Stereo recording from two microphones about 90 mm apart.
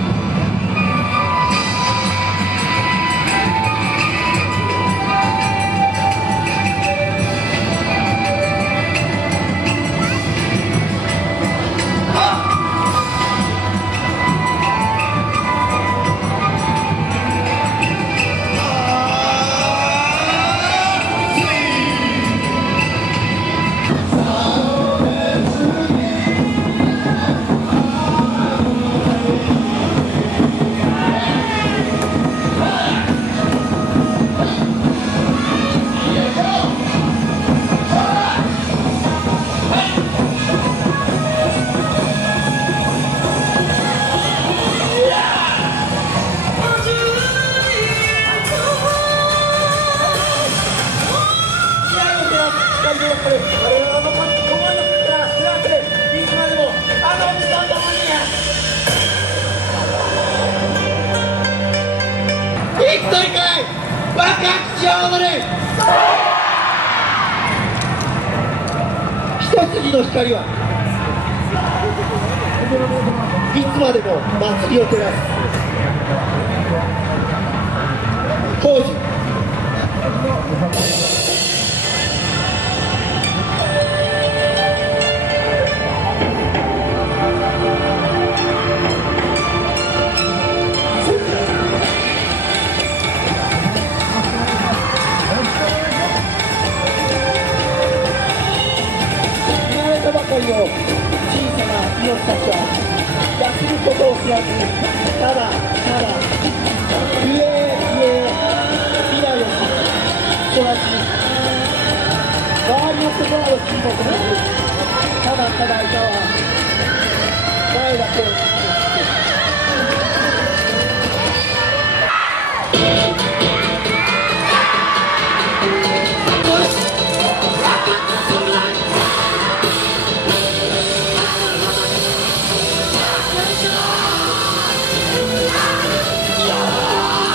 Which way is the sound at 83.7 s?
25° right (ahead or behind).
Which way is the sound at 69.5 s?
15° right (ahead or behind).